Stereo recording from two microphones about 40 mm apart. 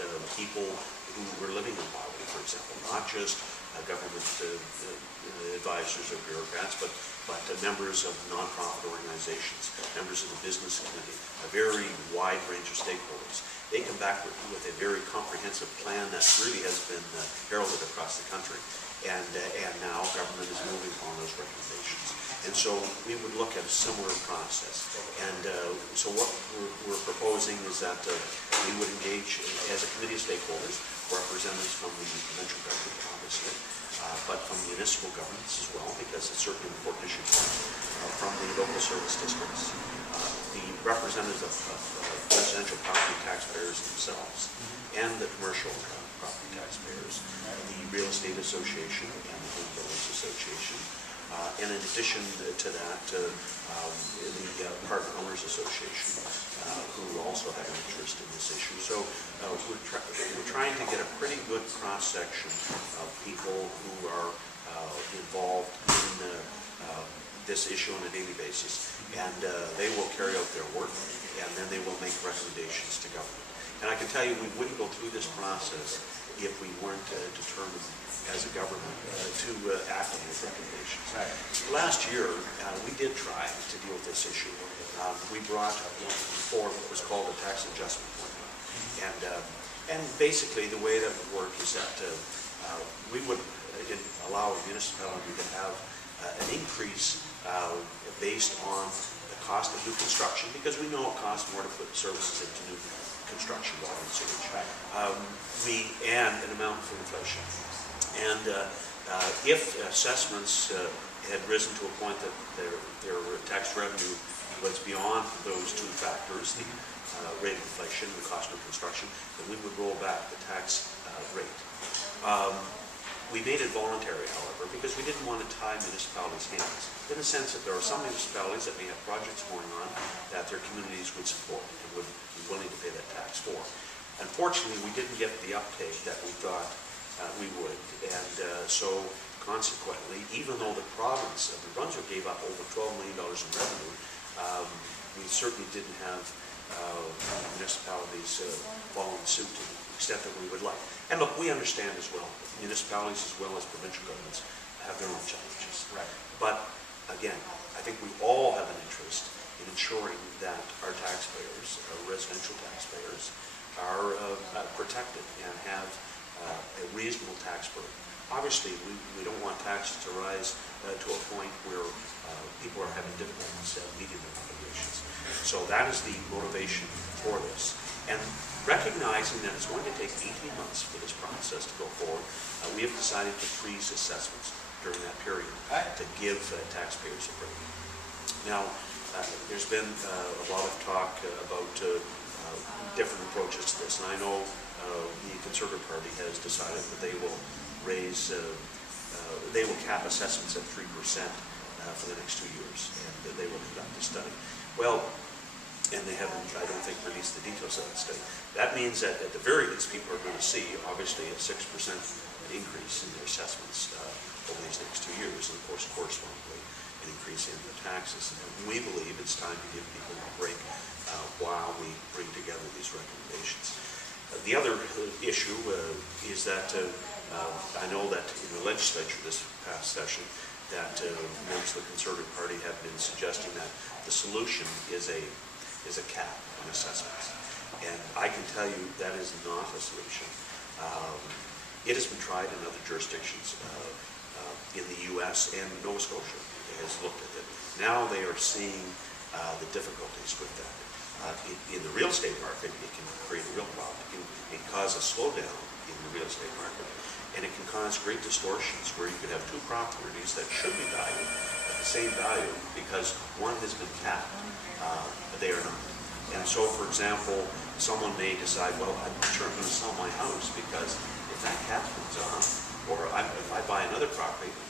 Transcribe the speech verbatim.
uh, people who were living in poverty, for example, not just uh, government uh, uh, advisors or bureaucrats, but, but uh, members of nonprofit organizations, members of the business community, a very wide range of stakeholders. They come back with, with a very comprehensive plan that really has been uh, heralded across the country. And, uh, and now government is moving on those recommendations. And so we would look at a similar process. And uh, so what we're, we're proposing is that uh, we would engage as a committee of stakeholders, representatives from the provincial government, obviously, uh, but from municipal governments as well, because it's certainly an important issue uh, from the local service districts, uh, the representatives of, of uh, residential property taxpayers themselves, mm-hmm. and the commercial uh, property taxpayers, uh, the Real Estate Association and the Home Builders Association. Uh, and in addition to that, uh, um, the uh, Apartment Owners Association, uh, who also have an interest in this issue. So uh, we're, try we're trying to get a pretty good cross-section of people who are uh, involved in uh, uh, this issue on a daily basis. And uh, they will carry out their work, and then they will make recommendations to government. And I can tell you, we wouldn't go through this process if we weren't uh, determined as a government uh, to uh, act on these recommendations. Right. Last year, uh, we did try to deal with this issue. Um, we brought forward what was called a tax adjustment formula. And, uh, and basically, the way that would work is that uh, uh, we would uh, allow a municipality to have uh, an increase uh, based on the cost of new construction, because we know it costs more to put services into new construction, water and sewage. Um, we, and an amount for inflation. And uh, uh, if assessments uh, had risen to a point that their, their tax revenue was beyond those two factors, the uh, rate of inflation and the cost of construction, then we would roll back the tax uh, rate. Um, we made it voluntary, however, because we didn't want to tie municipalities' hands, in the sense that there are some municipalities that may have projects going on that their communities would support and would be willing to pay that tax for. Unfortunately, we didn't get the uptake that we thought Uh, we would, and uh, so consequently, even though the province of New Brunswick gave up over twelve million dollars in revenue, um, we certainly didn't have uh, municipalities uh, following suit to the extent that we would like. And look, we understand as well, municipalities as well as provincial governments have their own challenges. Right. But again, I think we all have an interest in ensuring that our taxpayers, our residential taxpayers, are uh, uh, protected and have Uh, a reasonable tax burden. Obviously, we, we don't want taxes to rise uh, to a point where uh, people are having difficulties uh, meeting their obligations. So that is the motivation for this. And recognizing that it's going to take eighteen months for this process to go forward, uh, we have decided to freeze assessments during that period to give uh, taxpayers a break. Now, uh, there's been uh, a lot of talk uh, about uh, uh, different approaches to this, and I know Uh, the Conservative Party has decided that they will raise, uh, uh, they will cap assessments at three percent uh, for the next two years, and uh, they will conduct a study. Well, and they haven't, I don't think, released the details of that study. That means that at the very least, people are going to see, obviously, a six percent increase in their assessments uh, over these next two years, and of course, correspondingly, an increase in the taxes. And we believe it's time to give people a break uh, while we bring together these recommendations. The other issue uh, is that uh, uh, I know that in the legislature this past session that uh, members of the Conservative Party have been suggesting that the solution is a is a cap on assessments, and I can tell you that is not a solution. Um, it has been tried in other jurisdictions uh, uh, in the U S and Nova Scotia has looked at it. Now they are seeing uh, the difficulties with that. Uh, in, in the real estate market, it can create a real problem. It can, it can cause a slowdown in the real estate market, and it can cause great distortions where you could have two properties that should be valued at the same value because one has been capped, uh, but they are not. And so, for example, someone may decide, well, I'm sure I'm going to sell my house because if that cap comes off, or I, if I buy another property,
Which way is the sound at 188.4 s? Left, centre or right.
Centre.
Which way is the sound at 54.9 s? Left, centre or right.
Centre.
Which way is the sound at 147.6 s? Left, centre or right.
Centre.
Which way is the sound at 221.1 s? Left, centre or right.
Centre.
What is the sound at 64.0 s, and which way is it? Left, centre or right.
A man's voice, centre.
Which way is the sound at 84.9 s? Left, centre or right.
Centre.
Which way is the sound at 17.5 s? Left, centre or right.
Centre.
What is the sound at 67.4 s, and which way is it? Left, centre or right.
A man's voice, centre.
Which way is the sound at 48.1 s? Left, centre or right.
Centre.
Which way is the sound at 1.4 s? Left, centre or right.
Centre.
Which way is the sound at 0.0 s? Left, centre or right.
Centre.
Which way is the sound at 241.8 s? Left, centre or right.
Centre.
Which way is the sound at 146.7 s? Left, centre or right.
Centre.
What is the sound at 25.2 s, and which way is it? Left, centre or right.
Speech, centre.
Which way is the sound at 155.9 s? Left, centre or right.
Centre.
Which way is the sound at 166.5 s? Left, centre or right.
Centre.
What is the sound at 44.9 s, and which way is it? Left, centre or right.
Speech, centre.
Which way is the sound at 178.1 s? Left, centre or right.
Centre.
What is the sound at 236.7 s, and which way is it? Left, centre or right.
A man's voice, centre.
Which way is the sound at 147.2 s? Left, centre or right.
Left.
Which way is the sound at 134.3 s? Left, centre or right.
Centre.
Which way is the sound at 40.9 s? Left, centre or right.
Centre.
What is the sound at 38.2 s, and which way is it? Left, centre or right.
Speech, centre.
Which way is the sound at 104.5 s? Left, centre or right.
Centre.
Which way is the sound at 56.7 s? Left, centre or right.
Centre.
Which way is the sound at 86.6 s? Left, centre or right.
Centre.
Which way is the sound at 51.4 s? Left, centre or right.
Centre.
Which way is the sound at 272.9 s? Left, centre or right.
Centre.